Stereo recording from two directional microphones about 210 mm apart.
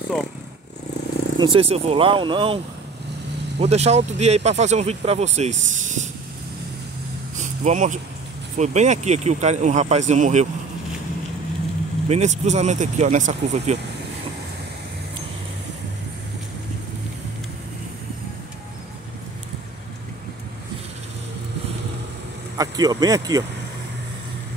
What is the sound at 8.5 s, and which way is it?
Speech, 35° right (ahead or behind).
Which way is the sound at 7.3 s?
35° right (ahead or behind).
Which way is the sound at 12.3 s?
35° right (ahead or behind).